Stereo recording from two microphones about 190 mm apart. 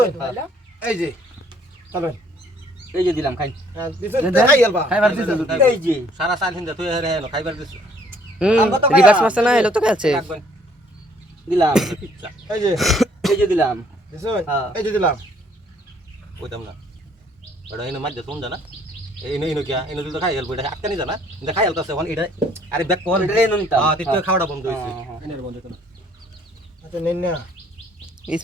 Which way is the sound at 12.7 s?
Centre (ahead or behind).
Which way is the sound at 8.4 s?
5° right (ahead or behind).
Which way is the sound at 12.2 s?
20° right (ahead or behind).